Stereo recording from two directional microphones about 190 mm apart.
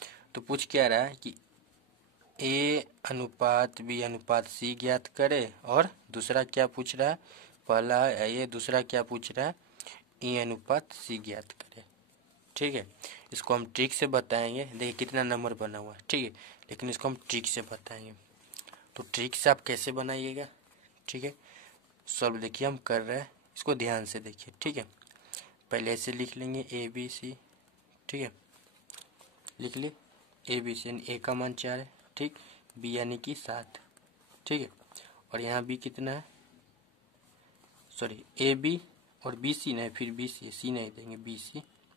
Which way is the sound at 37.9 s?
35° right (ahead or behind).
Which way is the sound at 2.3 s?
50° right (ahead or behind).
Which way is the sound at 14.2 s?
35° right (ahead or behind).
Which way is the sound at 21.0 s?
45° right (ahead or behind).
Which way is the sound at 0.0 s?
55° right (ahead or behind).